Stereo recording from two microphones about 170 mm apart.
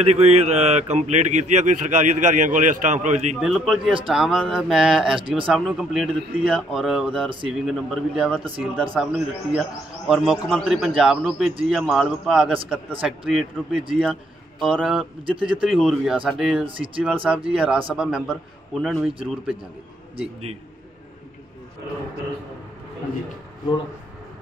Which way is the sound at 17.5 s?
5° right (ahead or behind).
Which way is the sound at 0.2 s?
40° right (ahead or behind).